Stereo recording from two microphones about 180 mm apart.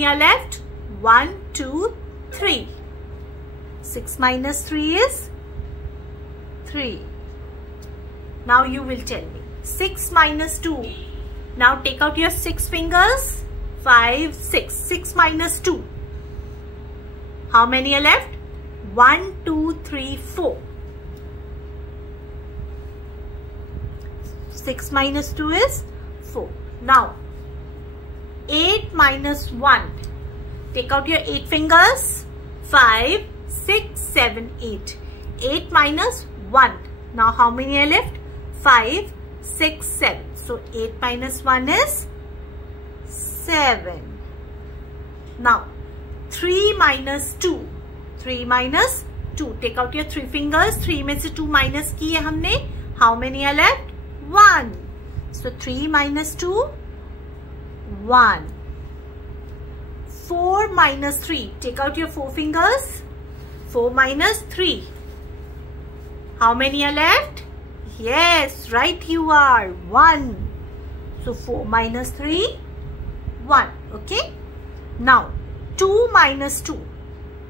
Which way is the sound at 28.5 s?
20° left (ahead or behind).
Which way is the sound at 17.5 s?
15° left (ahead or behind).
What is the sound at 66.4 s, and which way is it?
A woman's voice, 10° left (ahead or behind).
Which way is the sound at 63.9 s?
10° left (ahead or behind).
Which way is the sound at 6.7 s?
15° left (ahead or behind).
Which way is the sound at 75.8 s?
15° left (ahead or behind).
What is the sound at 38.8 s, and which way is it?
A woman's voice, 10° left (ahead or behind).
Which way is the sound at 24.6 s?
15° left (ahead or behind).